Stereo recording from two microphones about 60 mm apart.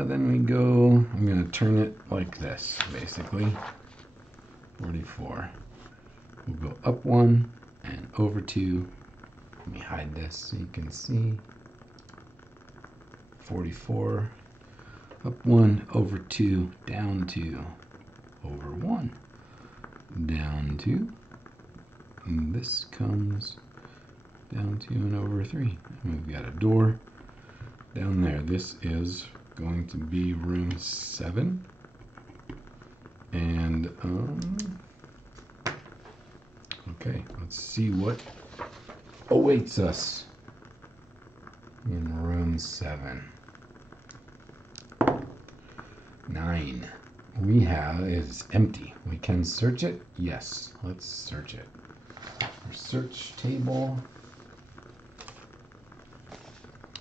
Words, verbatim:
Then we go, I'm going to turn it like this, basically. forty-four. We'll go up one and over two. Let me hide this so you can see. forty-four. Up one, over two, down two, over one, down two. And this comes down two and over three. And we've got a door down there. This is going to be room seven, and um, okay, let's see what awaits us in room seven. Nine. We have is empty. We can search it. Yes, let's search it. Our search table.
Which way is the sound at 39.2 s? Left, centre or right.
Right.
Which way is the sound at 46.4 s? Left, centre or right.
Right.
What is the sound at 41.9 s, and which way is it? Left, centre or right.
Speech, right.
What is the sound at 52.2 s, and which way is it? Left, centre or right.
Speech, right.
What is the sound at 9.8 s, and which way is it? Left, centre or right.
Speech, right.